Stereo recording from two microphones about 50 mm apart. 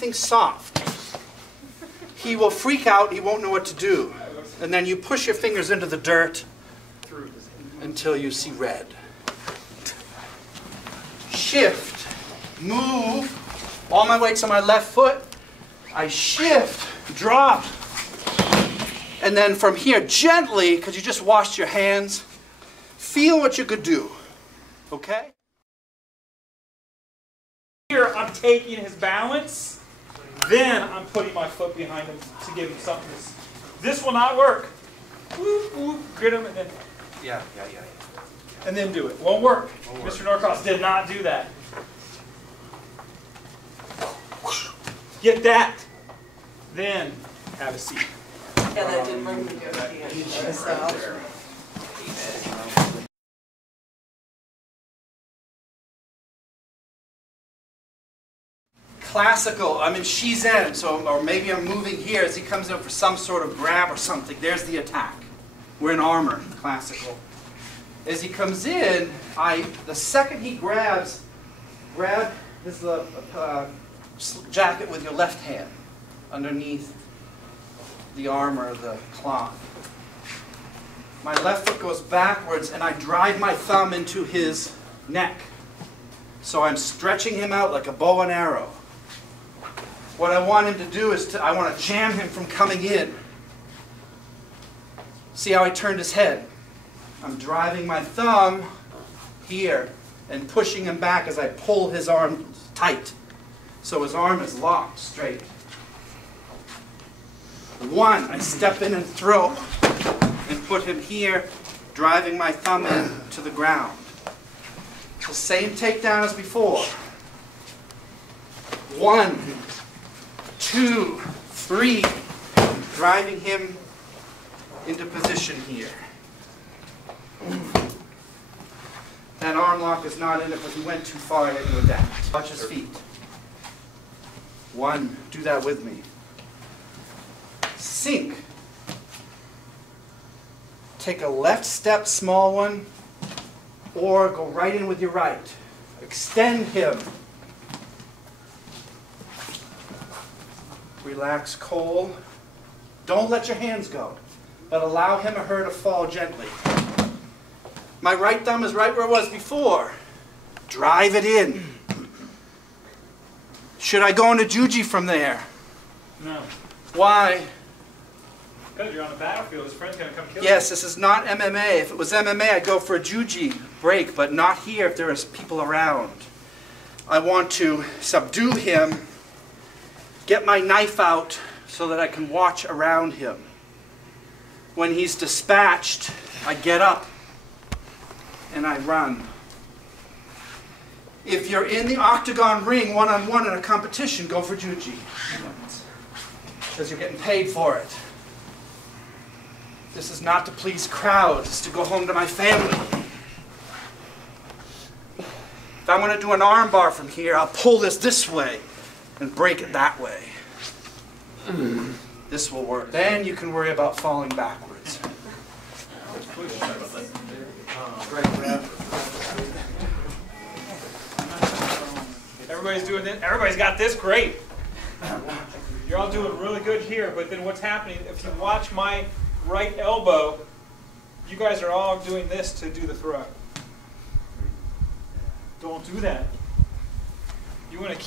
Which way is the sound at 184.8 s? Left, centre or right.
Centre.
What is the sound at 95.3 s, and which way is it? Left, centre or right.
Speech, centre.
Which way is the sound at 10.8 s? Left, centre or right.
Centre.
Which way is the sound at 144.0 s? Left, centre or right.
Centre.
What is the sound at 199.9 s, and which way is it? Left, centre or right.
Speech, centre.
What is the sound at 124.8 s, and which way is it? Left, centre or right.
Speech, centre.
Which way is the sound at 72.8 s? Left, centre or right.
Centre.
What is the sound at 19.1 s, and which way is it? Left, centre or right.
Speech, centre.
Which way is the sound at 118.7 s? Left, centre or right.
Centre.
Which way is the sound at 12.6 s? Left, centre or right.
Centre.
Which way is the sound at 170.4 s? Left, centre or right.
Centre.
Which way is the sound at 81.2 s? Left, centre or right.
Centre.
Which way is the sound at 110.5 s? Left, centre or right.
Centre.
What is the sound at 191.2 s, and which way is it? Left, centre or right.
Speech, centre.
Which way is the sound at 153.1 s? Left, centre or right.
Centre.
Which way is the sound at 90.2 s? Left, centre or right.
Centre.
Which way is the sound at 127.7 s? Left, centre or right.
Centre.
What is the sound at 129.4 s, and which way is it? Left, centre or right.
Speech, centre.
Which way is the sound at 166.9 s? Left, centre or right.
Centre.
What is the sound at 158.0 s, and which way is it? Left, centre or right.
A man's voice, centre.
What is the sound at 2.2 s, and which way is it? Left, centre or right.
Speech, centre.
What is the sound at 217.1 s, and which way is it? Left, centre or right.
Speech, centre.